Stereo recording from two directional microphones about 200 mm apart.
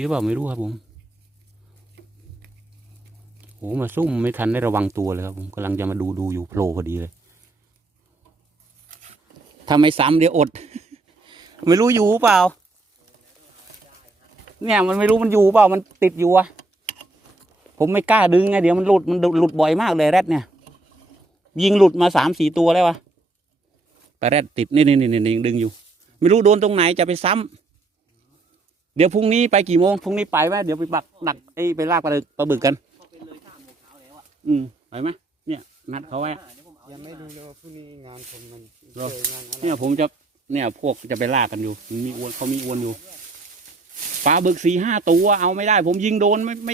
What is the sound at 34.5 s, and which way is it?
Speech, 30° right (ahead or behind).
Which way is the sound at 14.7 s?
5° right (ahead or behind).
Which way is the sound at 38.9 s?
40° right (ahead or behind).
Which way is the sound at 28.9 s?
30° right (ahead or behind).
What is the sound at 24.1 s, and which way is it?
Speech, 35° right (ahead or behind).